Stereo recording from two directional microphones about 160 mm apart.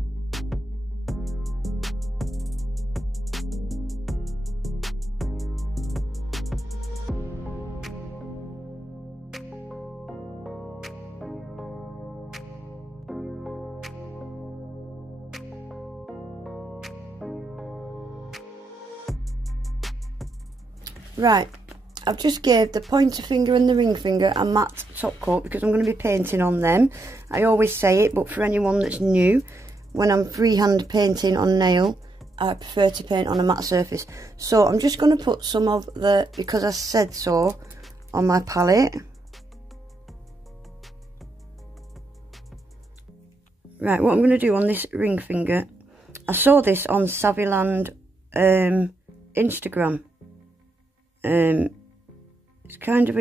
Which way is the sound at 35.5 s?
25° right (ahead or behind).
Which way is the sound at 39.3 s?
Centre (ahead or behind).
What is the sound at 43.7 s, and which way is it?
Speech, 10° right (ahead or behind).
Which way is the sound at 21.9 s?
25° right (ahead or behind).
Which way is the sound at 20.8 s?
25° right (ahead or behind).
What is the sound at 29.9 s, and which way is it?
Speech, 20° right (ahead or behind).